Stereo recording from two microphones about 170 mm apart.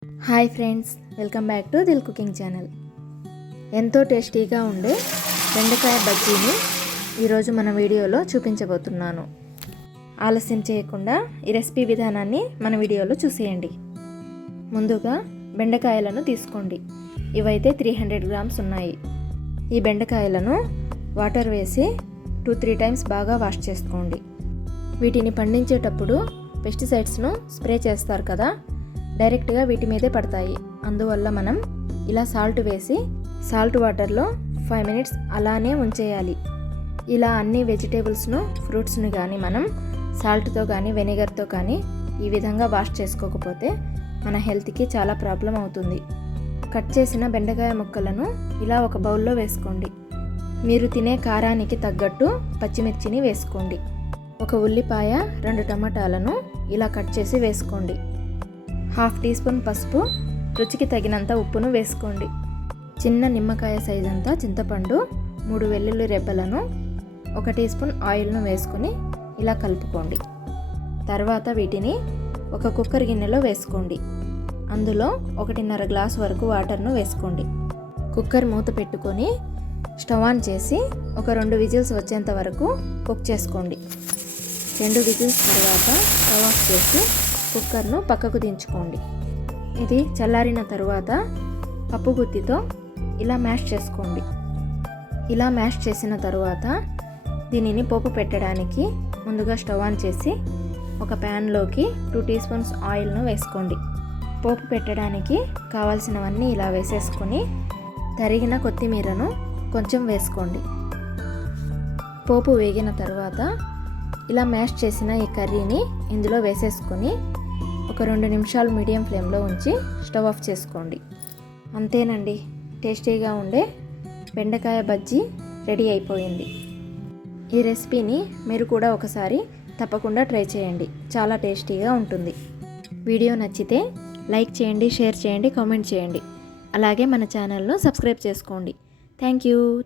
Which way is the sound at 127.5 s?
20° left (ahead or behind).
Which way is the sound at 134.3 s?
40° left (ahead or behind).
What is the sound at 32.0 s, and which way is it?
Speech, 25° left (ahead or behind).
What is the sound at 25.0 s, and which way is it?
Speech, 20° left (ahead or behind).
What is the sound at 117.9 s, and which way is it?
Speech, 20° left (ahead or behind).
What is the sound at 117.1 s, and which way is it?
Music, centre (ahead or behind).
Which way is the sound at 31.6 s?
Centre (ahead or behind).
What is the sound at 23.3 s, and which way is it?
Speech, 15° left (ahead or behind).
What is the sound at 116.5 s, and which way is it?
Speech, 20° left (ahead or behind).